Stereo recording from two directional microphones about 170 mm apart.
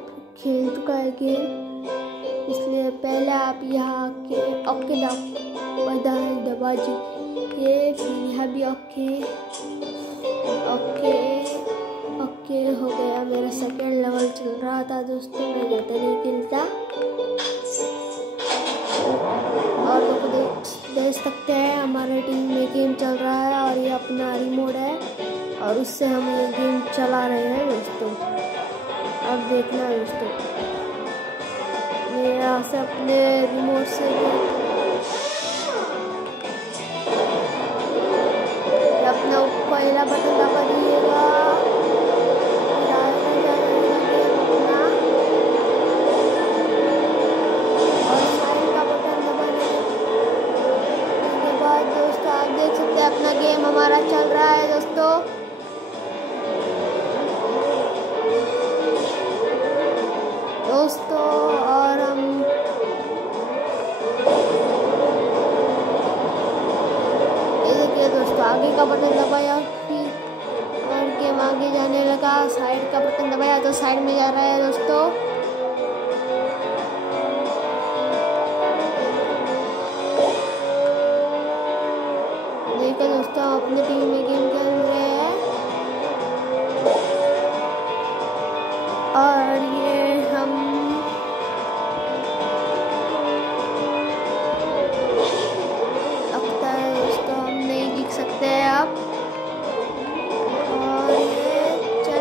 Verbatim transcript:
खेल चुका है गेम, इसलिए पहले आप यहाँ के ओके बटन दबा दीजिए। फिर यहाँ भी ओके ओके ओके हो गया। मेरा सेकेंड लेवल चल रहा था दोस्तों, मैं ज़्यादा नहीं खेलता। और तो देख देख सकते हैं हमारे टीम में गेम चल रहा है और ये अपना रिमोट है और उससे हम ये गेम चला रहे हैं दोस्तों। अब देखना दोस्तों, मैं यहाँ से अपने रिमोट से अपना पहला बटन दबा दीजिएगा। और साइड का बटन दबाने के बाद दोस्तों आप देख सकते हैं अपना गेम हमारा चल रहा है दोस्तों। दोस्तों और हम ये देखिए दोस्तों, आगे का बटन दबाया फिर और गेम आगे जाने लगा। साइड का बटन दबाया तो साइड में जा रहा है दोस्तों। देखिए दोस्तों अपने टीम में गेम खेल रहे हैं और ये हम लगता है दोस्तों हम नहीं जीत सकते हैं आप।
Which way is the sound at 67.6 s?
20° right (ahead or behind).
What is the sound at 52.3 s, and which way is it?
Music, 20° right (ahead or behind).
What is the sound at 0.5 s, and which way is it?
Music, 15° right (ahead or behind).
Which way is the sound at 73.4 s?
25° right (ahead or behind).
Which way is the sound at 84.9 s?
25° right (ahead or behind).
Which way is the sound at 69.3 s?
25° right (ahead or behind).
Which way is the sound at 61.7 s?
20° right (ahead or behind).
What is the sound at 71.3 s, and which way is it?
Music, 25° right (ahead or behind).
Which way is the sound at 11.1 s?
35° right (ahead or behind).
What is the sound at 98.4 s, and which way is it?
Music, centre (ahead or behind).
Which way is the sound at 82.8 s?
25° right (ahead or behind).